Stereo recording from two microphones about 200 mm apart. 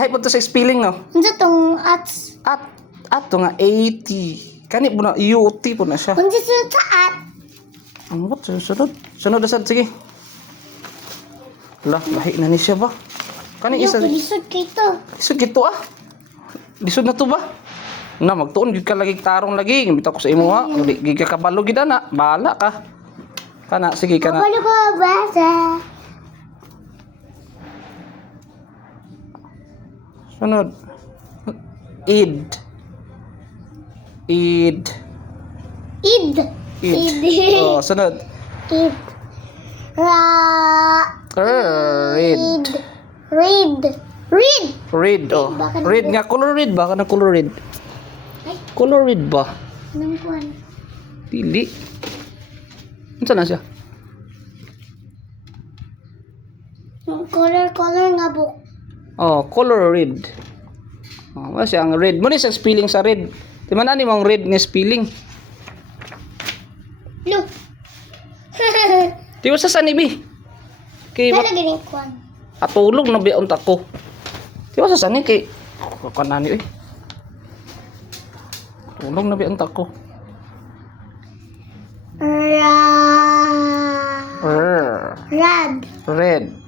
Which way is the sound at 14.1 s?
25° right (ahead or behind).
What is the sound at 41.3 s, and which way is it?
Speech, 20° left (ahead or behind).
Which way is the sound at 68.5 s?
40° right (ahead or behind).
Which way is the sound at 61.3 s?
10° left (ahead or behind).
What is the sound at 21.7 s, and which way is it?
Speech, 5° left (ahead or behind).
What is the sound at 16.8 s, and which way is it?
Speech, 10° left (ahead or behind).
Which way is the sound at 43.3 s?
20° right (ahead or behind).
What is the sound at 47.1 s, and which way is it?
Speech, 20° left (ahead or behind).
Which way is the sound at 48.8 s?
25° left (ahead or behind).